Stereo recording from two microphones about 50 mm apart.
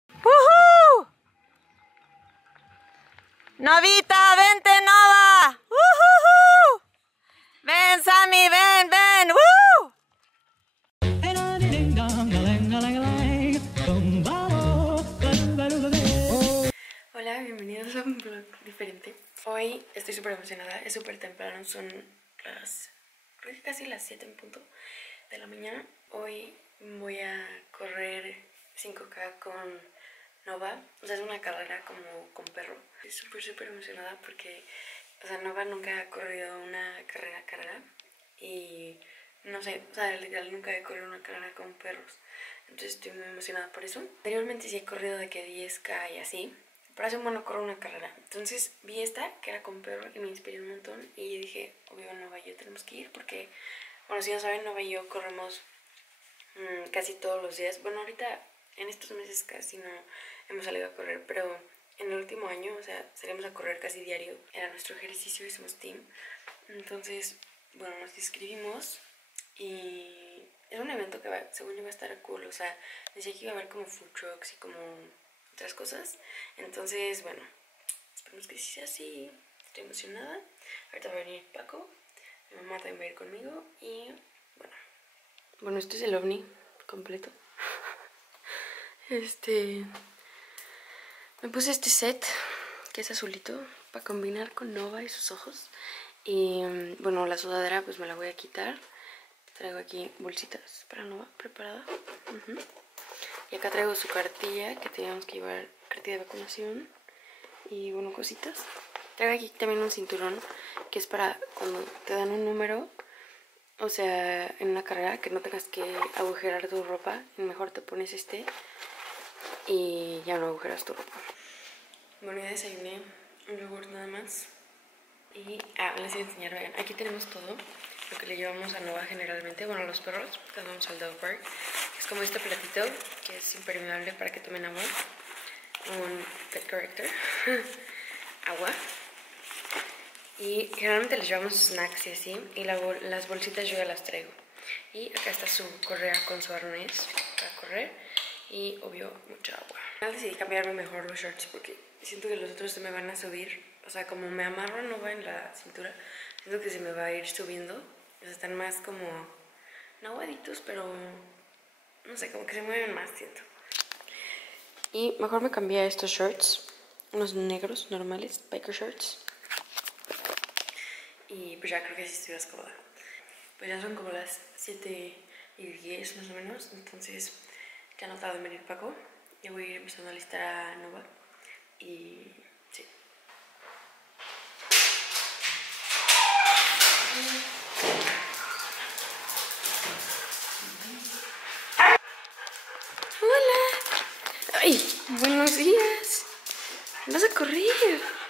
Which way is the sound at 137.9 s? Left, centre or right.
Centre.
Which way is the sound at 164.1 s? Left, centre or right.
Right.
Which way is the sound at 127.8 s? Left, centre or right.
Centre.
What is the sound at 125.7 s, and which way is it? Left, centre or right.
Speech, centre.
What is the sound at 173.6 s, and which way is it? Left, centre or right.
Speech, centre.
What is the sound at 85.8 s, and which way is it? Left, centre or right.
Speech, right.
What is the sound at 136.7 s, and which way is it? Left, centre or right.
Speech, centre.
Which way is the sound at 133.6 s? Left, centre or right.
Centre.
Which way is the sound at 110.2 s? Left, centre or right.
Centre.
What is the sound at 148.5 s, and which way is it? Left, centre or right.
Speech, left.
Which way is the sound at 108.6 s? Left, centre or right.
Centre.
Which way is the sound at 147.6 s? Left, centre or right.
Centre.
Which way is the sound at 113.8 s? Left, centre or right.
Centre.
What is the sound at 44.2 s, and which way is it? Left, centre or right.
Speech, centre.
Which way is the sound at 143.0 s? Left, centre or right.
Centre.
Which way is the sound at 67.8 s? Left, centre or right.
Centre.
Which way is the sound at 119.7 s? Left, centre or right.
Centre.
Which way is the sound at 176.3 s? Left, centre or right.
Centre.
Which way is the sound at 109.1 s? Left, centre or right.
Right.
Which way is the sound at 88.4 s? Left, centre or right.
Right.